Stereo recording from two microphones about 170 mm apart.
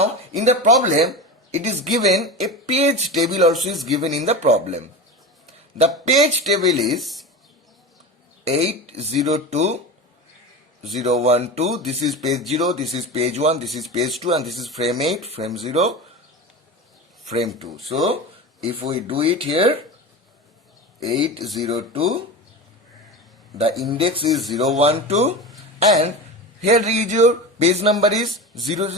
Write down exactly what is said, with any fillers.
in the problem, it is given, a page table also is given in the problem. The page table is eight zero two zero one two. This is page zero, this is page one, this is page two, and this is frame eight, frame zero, frame two. So if we do it here, eight zero two, the index is zero one two, and here is your page number is zero zero.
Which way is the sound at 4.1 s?
40° right (ahead or behind).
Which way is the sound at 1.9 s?
Centre (ahead or behind).